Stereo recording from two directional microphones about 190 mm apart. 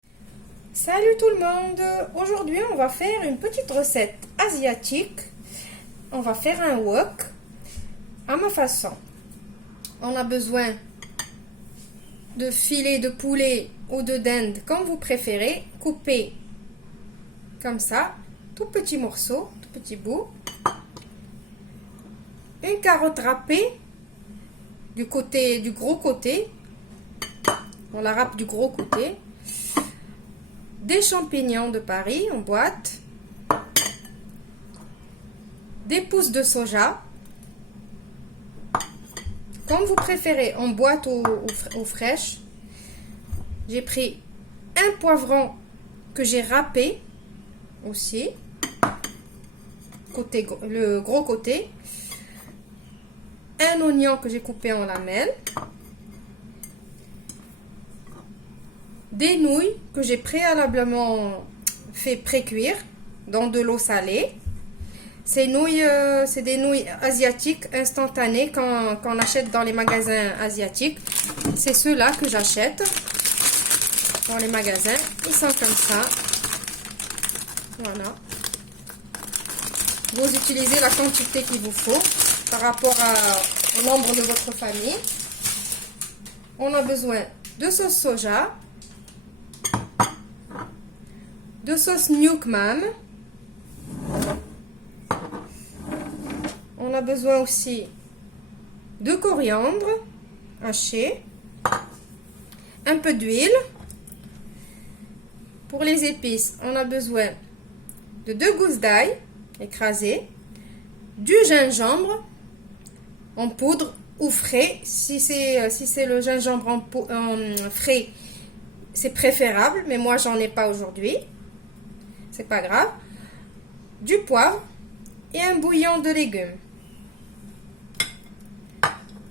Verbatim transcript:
Salut tout le monde! Aujourd'hui on va faire une petite recette asiatique. On va faire un wok à ma façon. On a besoin de filets de poulet ou de dinde comme vous préférez, coupés comme ça, tout petits morceaux, tout petits bouts. Une carotte râpée du côté du gros côté. On la râpe du gros côté. Des champignons de Paris en boîte, des pousses de soja, comme vous préférez, en boîte ou, ou, ou fraîche. J'ai pris un poivron que j'ai râpé aussi, côté, le gros côté, un oignon que j'ai coupé en lamelles, des nouilles que j'ai préalablement fait pré-cuire dans de l'eau salée. Ces nouilles, euh, c'est des nouilles asiatiques instantanées qu'on qu'on achète dans les magasins asiatiques. C'est ceux-là que j'achète dans les magasins. Ils sont comme ça. Voilà. Vous utilisez la quantité qu'il vous faut par rapport à, au nombre de votre famille. On a besoin de sauce soja, de sauce Nuoc Mam. On a besoin aussi de coriandre haché, un peu d'huile. Pour les épices, on a besoin de deux gousses d'ail écrasées, du gingembre en poudre ou frais. Si c'est si c'est le gingembre en, en frais, c'est préférable, mais moi j'en ai pas aujourd'hui. C'est pas grave. Du poivre et un bouillon de légumes.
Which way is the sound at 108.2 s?
55° right (ahead or behind).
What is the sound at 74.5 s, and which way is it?
Speech, 55° right (ahead or behind).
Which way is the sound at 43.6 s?
55° right (ahead or behind).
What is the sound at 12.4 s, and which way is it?
Speech, 55° right (ahead or behind).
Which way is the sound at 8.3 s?
50° right (ahead or behind).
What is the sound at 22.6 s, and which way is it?
A woman's voice, 55° right (ahead or behind).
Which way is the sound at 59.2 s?
55° right (ahead or behind).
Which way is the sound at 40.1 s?
50° right (ahead or behind).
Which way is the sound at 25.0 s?
55° right (ahead or behind).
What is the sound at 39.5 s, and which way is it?
Dishes, 50° right (ahead or behind).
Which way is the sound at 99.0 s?
55° right (ahead or behind).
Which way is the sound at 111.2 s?
55° right (ahead or behind).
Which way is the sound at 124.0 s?
55° right (ahead or behind).